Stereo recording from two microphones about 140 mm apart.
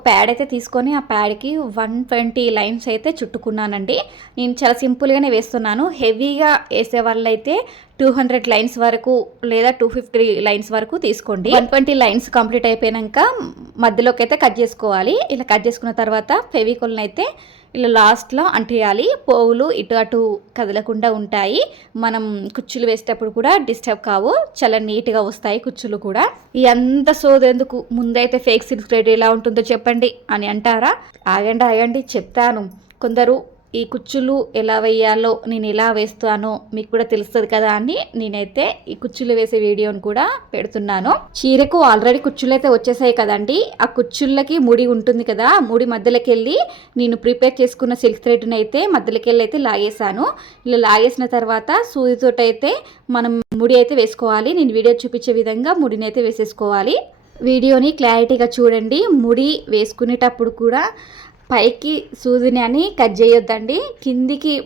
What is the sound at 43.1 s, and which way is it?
Speech, 35° right (ahead or behind).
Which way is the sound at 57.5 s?
30° right (ahead or behind).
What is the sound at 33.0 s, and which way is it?
A woman's voice, 45° right (ahead or behind).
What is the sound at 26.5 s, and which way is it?
A woman's voice, 50° right (ahead or behind).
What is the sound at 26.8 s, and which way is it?
A woman's voice, 35° right (ahead or behind).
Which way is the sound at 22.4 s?
40° right (ahead or behind).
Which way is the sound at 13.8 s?
40° right (ahead or behind).